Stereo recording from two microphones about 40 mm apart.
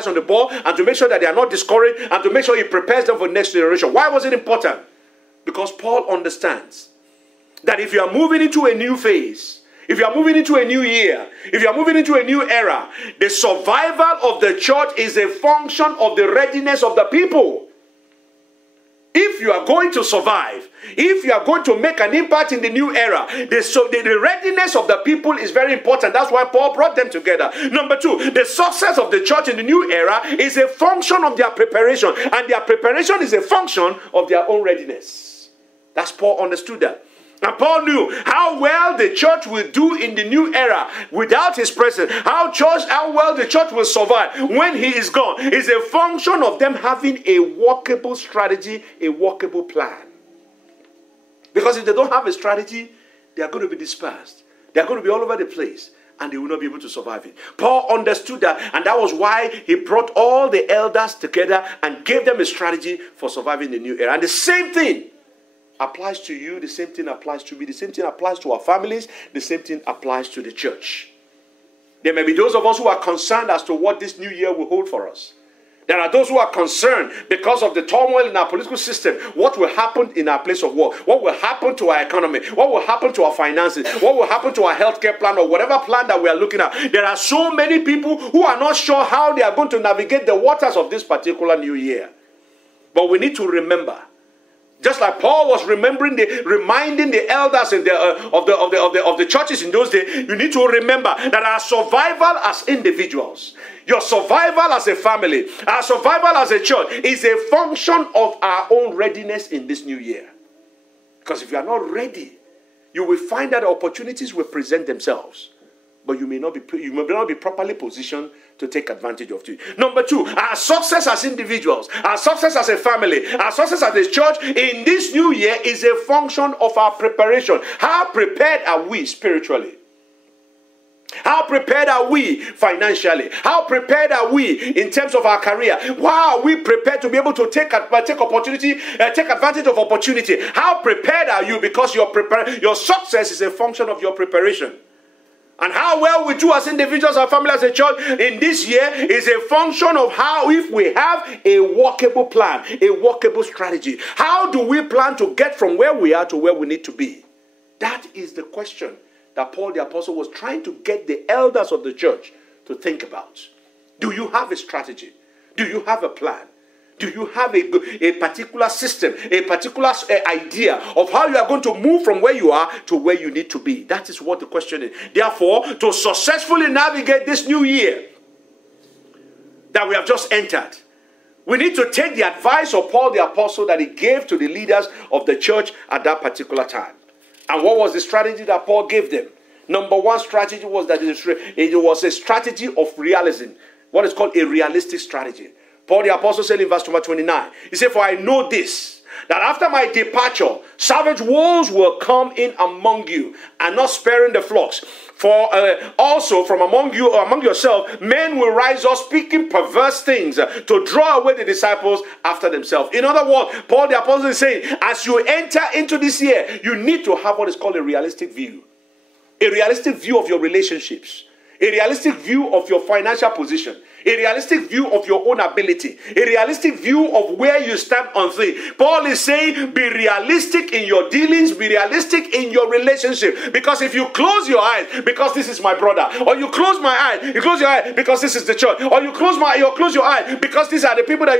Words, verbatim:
on the ball and to make sure that they are not discouraged and to make sure he prepares them for the next generation. Why was it important? Because Paul understands that if you are moving into a new phase, if you are moving into a new year, if you are moving into a new era, the survival of the church is a function of the readiness of the people. If you are going to survive, if you are going to make an impact in the new era, the, so the, the readiness of the people is very important. That's why Paul brought them together. Number two, the success of the church in the new era is a function of their preparation. And their preparation is a function of their own readiness. That's Paul understood that. And Paul knew how well the church will do in the new era without his presence. How church, how well the church will survive when he is gone is a function of them having a workable strategy, a workable plan. Because if they don't have a strategy, they are going to be dispersed. They are going to be all over the place. And they will not be able to survive it. Paul understood that, and that was why he brought all the elders together and gave them a strategy for surviving the new era. And the same thing applies to you, the same thing applies to me, the same thing applies to our families, the same thing applies to the church. There may be those of us who are concerned as to what this new year will hold for us. There are those who are concerned because of the turmoil in our political system. What will happen in our place of work? What will happen to our economy? What will happen to our finances? What will happen to our healthcare plan or whatever plan that we are looking at? There are so many people who are not sure how they are going to navigate the waters of this particular new year. But we need to remember, just like Paul was remembering, the, reminding the elders in the, uh, of, the, of, the, of, the, of the churches in those days, you need to remember that our survival as individuals, your survival as a family, our survival as a church is a function of our own readiness in this new year. Because if you are not ready, you will find that opportunities will present themselves, but you may not be, you may not be properly positioned to take advantage of it. Number two, our success as individuals, our success as a family, our success as a church in this new year is a function of our preparation. How prepared are we spiritually? How prepared are we financially? How prepared are we in terms of our career? How are we prepared to be able to take, take opportunity, uh, take advantage of opportunity? How prepared are you? Because your, prepar your success is a function of your preparation. And how well we do as individuals, our family, as a church in this year is a function of how, if we have a workable plan, a workable strategy, how do we plan to get from where we are to where we need to be? That is the question that Paul the Apostle was trying to get the elders of the church to think about. Do you have a strategy? Do you have a plan? Do you have a, a particular system, a particular uh, idea of how you are going to move from where you are to where you need to be? That is what the question is. Therefore, to successfully navigate this new year that we have just entered, we need to take the advice of Paul the Apostle that he gave to the leaders of the church at that particular time. And what was the strategy that Paul gave them? Number one strategy was that it was a strategy of realism. What is called a realistic strategy. Paul the Apostle said in verse number twenty-nine, he said, "For I know this, that after my departure, savage wolves will come in among you, and not sparing the flocks. For uh, also from among you, or among yourself, men will rise up speaking perverse things uh, to draw away the disciples after themselves." In other words, Paul the Apostle is saying, as you enter into this year, you need to have what is called a realistic view. A realistic view of your relationships. A realistic view of your financial position. A realistic view of your own ability. A realistic view of where you stand on things. Paul is saying, be realistic in your dealings. Be realistic in your relationship. Because if you close your eyes, because this is my brother. Or you close my eyes, you close your eyes because this is the church. Or you close my, you close your eyes because these are the people that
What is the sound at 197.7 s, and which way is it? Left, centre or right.
Speech, centre.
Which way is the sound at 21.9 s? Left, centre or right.
Right.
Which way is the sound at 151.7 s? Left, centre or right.
Right.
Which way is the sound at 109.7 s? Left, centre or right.
Centre.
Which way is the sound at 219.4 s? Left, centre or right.
Centre.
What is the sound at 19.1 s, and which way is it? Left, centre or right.
Speech, right.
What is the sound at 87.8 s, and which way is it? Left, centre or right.
A man's voice, centre.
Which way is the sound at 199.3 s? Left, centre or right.
Centre.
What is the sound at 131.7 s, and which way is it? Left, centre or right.
A man's voice, centre.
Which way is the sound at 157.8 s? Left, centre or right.
Centre.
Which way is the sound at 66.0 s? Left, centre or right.
Centre.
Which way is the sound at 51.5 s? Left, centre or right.
Centre.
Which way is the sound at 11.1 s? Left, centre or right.
Centre.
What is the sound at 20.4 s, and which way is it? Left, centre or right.
A man's voice, centre.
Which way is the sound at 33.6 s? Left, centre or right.
Right.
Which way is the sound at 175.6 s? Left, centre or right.
Centre.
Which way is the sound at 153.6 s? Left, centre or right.
Centre.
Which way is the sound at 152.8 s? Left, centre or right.
Centre.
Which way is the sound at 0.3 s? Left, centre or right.
Centre.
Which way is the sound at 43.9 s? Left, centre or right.
Centre.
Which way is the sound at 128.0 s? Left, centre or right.
Centre.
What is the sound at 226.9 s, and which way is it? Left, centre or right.
A man's voice, right.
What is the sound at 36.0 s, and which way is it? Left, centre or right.
A man's voice, centre.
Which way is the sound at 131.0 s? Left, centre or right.
Centre.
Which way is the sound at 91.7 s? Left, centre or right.
Centre.